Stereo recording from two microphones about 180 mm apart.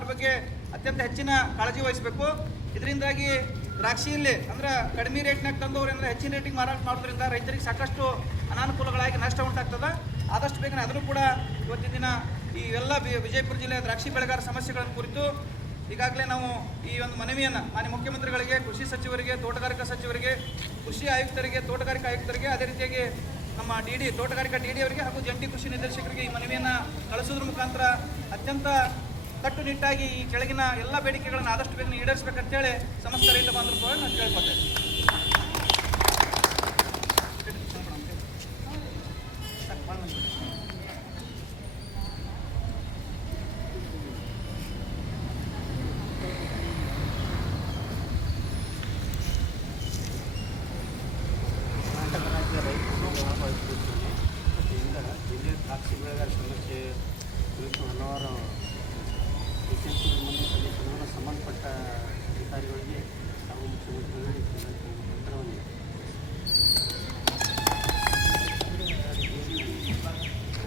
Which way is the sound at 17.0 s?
5° right (ahead or behind).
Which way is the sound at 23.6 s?
5° right (ahead or behind).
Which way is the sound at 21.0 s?
5° right (ahead or behind).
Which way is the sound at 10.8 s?
5° right (ahead or behind).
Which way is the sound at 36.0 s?
35° right (ahead or behind).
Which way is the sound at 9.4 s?
Centre (ahead or behind).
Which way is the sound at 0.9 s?
Centre (ahead or behind).